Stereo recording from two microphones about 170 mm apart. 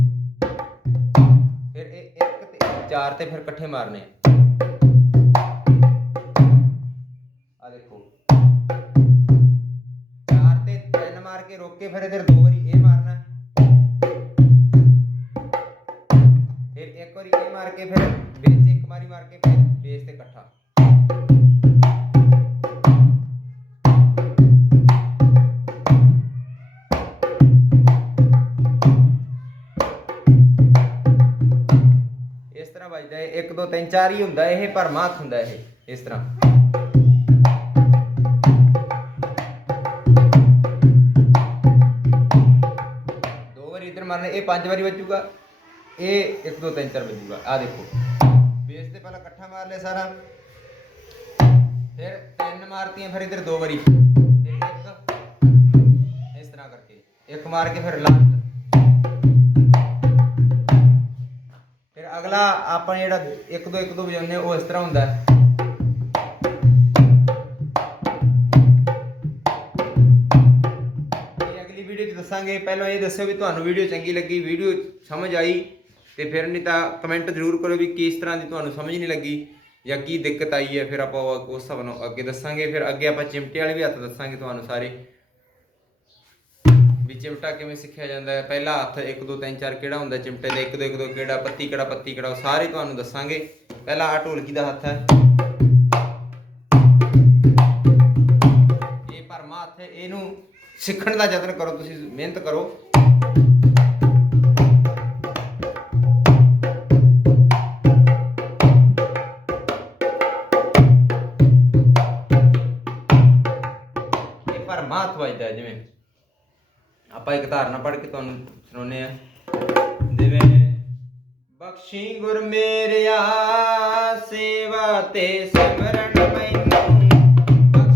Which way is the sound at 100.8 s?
Centre (ahead or behind).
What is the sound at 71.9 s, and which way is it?
A man's voice, 5° right (ahead or behind).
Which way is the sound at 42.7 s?
20° right (ahead or behind).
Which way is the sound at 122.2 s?
5° left (ahead or behind).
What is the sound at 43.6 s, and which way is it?
A man's voice, centre (ahead or behind).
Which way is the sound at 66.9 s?
20° right (ahead or behind).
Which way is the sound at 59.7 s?
25° right (ahead or behind).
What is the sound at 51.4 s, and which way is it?
Music, 20° right (ahead or behind).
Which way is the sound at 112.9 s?
10° right (ahead or behind).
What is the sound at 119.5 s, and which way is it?
Music, 10° right (ahead or behind).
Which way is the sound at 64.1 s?
15° right (ahead or behind).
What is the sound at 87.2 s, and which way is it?
Speech, 5° right (ahead or behind).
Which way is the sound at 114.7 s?
5° left (ahead or behind).